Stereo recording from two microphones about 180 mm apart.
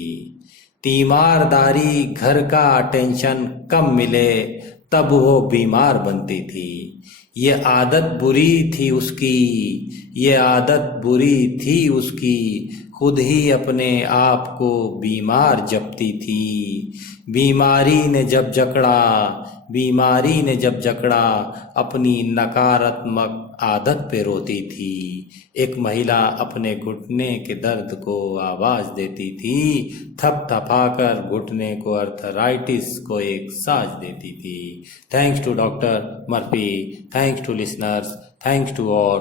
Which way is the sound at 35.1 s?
50° left (ahead or behind).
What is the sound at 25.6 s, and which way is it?
A man's voice, 55° left (ahead or behind).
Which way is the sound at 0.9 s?
55° left (ahead or behind).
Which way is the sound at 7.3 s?
55° left (ahead or behind).